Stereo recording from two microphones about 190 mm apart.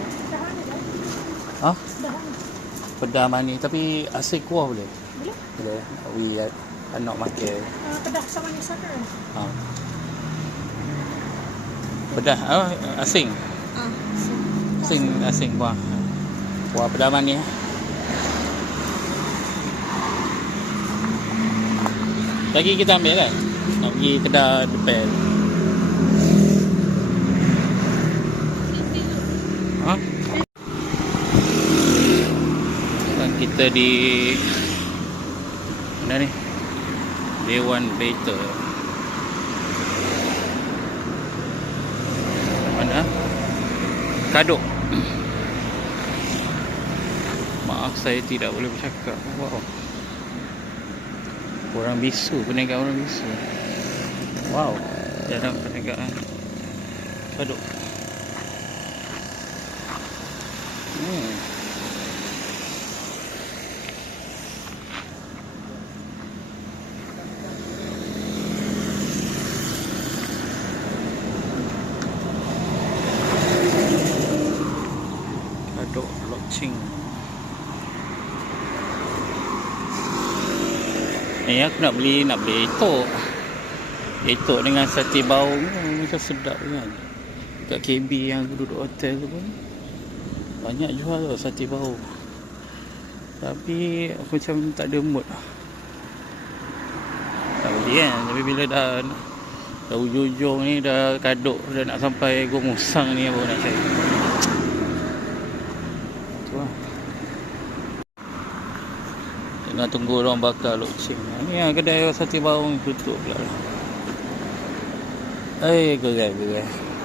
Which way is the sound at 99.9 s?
20° left (ahead or behind).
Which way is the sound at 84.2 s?
10° left (ahead or behind).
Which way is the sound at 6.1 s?
15° left (ahead or behind).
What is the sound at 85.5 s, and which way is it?
Speech, 65° left (ahead or behind).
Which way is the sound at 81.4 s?
5° left (ahead or behind).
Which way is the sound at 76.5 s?
5° left (ahead or behind).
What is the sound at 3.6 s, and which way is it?
Speech, 15° left (ahead or behind).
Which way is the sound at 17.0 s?
25° left (ahead or behind).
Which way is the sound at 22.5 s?
30° left (ahead or behind).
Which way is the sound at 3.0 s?
30° left (ahead or behind).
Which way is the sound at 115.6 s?
10° left (ahead or behind).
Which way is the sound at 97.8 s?
15° left (ahead or behind).